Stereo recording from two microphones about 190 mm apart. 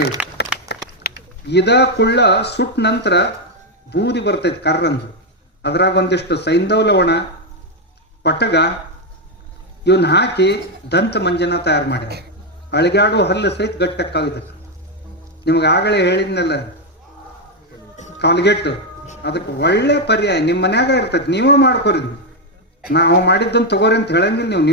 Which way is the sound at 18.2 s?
60° left (ahead or behind).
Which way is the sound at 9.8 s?
60° left (ahead or behind).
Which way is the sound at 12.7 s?
60° left (ahead or behind).